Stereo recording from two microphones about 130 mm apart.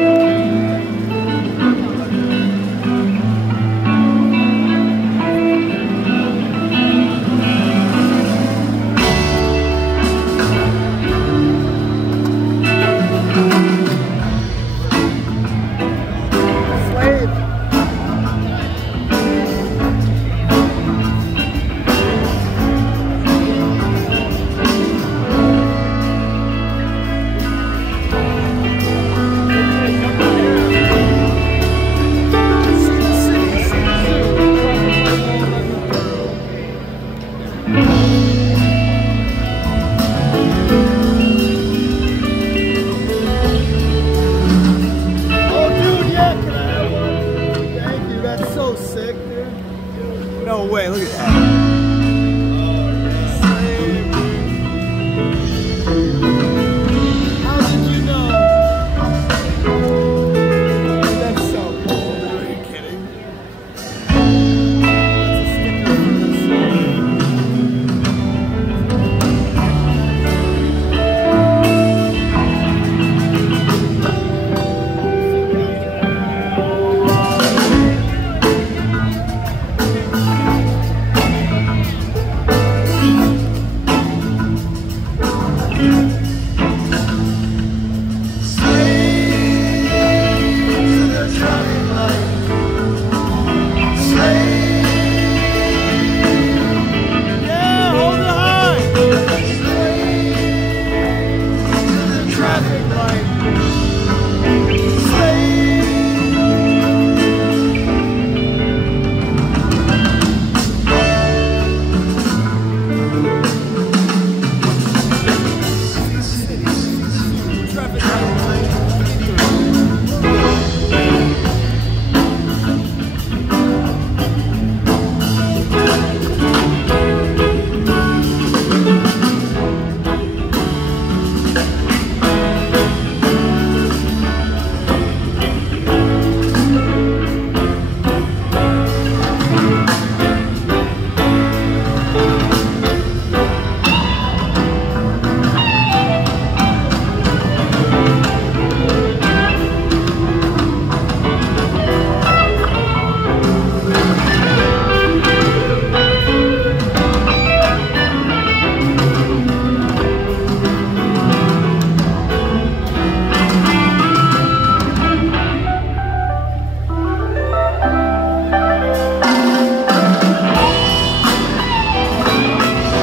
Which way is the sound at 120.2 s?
10° right (ahead or behind).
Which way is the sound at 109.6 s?
15° right (ahead or behind).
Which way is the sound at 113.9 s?
20° right (ahead or behind).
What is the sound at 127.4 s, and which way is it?
Music, 15° right (ahead or behind).